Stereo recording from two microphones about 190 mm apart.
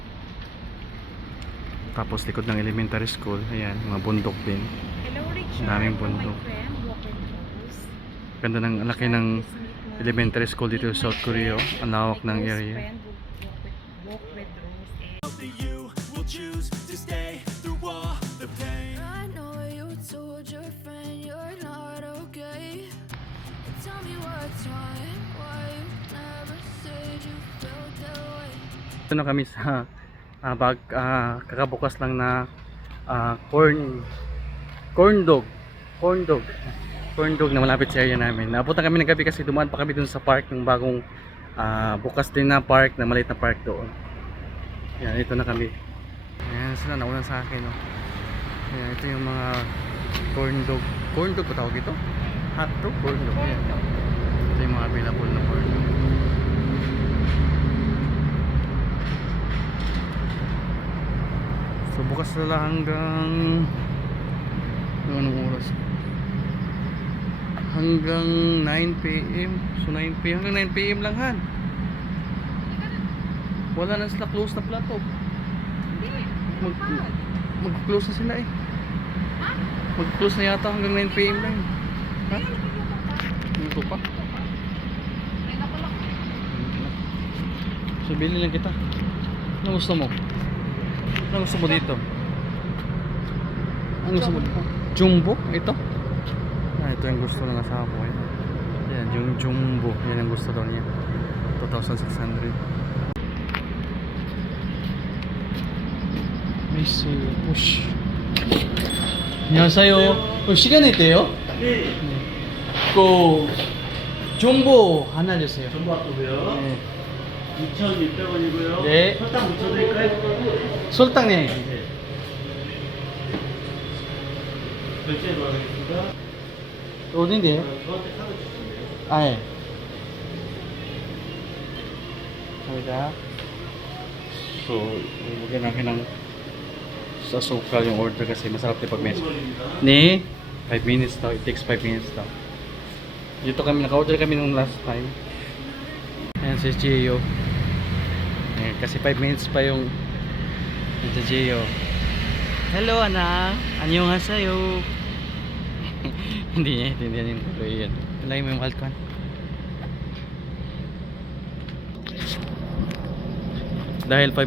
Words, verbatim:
Tapos likod ng elementary school, ayan, mga bundok din. Hello Richard, daming bundok. Ganda ng laki ng elementary school dito sa South Korea. Ang lawak ng area. Ito na kami sa uh, bag, uh, kakabukas lang na uh, corn corn dog corn dog corn dog na malapit sa area namin. Napunta kami ng gabi kasi dumaan pa kami dun sa park, yung bagong uh, bukas din na park, na maliit na park doon. Yan, ito na kami. Ayan, sila naunan sa akin, no? Ayan, ito yung mga corn dog corn dog pa tawag ito? Hot dog? Corn dog. Ayan. Ito yung mga available na corn dog. So bukas sila hanggang anong oras? Hanggang nine p m So nine p m hanggang nine p m lang han. Wala na sila close na plato. Hindi. Mag mag-close na sila eh. Ha? Mag-close na yata hanggang nine p m lang. Ha? Ito pa. So bili lang kita. Ano gusto mo? Ano gusto mo dito? Ano gusto mo dito? Jumbo? Ito? Ah, ito yung gusto ng asawa ko. Yan, yung jumbo. Yan ang gusto daw niya. two thousand six hundred. Miss push. 안녕하세요. 어, 시간이 돼요? 네. 그 jumbo 하나 주세요. jumbo 하고요. 네. 이천육백 원이고요. 네. 설탕 묻혀드릴까요? 설탕 네. 네. 결제로 하겠습니다. 어딘데요? 저한테 카드 주시면 아 예. 감사합니다. So, bigyan namin ng sa sukal yung order kasi masarap din pag mess. Ni five minutes daw. It takes five minutes daw. Dito kami, naka-order kami nung last time. Ayan si Gio. Ayan, kasi five minutes pa yung si Gio. Hello anak, annyeonghaseyo. Hindi niya, hindi niya yung tuloy yan. Lagi mo yung mahal ko. Dahil five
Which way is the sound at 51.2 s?
20° left (ahead or behind).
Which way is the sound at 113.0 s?
25° left (ahead or behind).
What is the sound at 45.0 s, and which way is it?
Speech, 15° left (ahead or behind).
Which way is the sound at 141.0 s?
Centre (ahead or behind).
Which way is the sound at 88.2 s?
25° left (ahead or behind).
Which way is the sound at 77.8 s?
10° left (ahead or behind).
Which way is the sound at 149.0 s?
10° left (ahead or behind).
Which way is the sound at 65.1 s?
10° left (ahead or behind).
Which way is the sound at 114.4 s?
35° left (ahead or behind).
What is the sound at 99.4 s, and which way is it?
Speech, 15° left (ahead or behind).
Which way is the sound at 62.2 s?
15° left (ahead or behind).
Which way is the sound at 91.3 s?
10° left (ahead or behind).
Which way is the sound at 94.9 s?
20° left (ahead or behind).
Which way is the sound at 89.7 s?
25° left (ahead or behind).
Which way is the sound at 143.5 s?
Centre (ahead or behind).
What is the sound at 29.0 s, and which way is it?
Speech, 10° left (ahead or behind).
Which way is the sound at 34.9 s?
10° left (ahead or behind).